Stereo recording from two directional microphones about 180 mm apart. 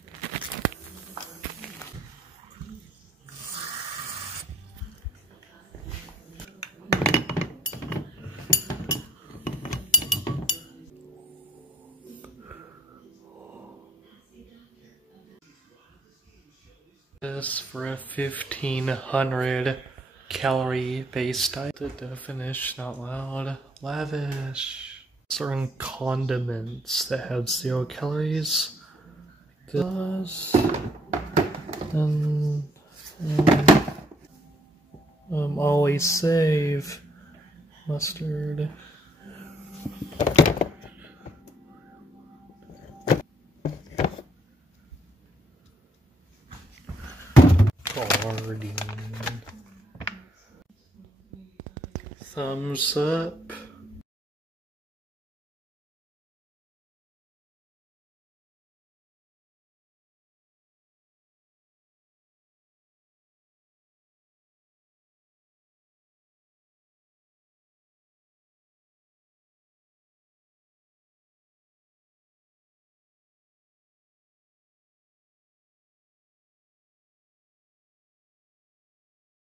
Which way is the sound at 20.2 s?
Centre (ahead or behind).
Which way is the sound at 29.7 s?
Centre (ahead or behind).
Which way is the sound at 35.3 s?
10° left (ahead or behind).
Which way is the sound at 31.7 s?
40° right (ahead or behind).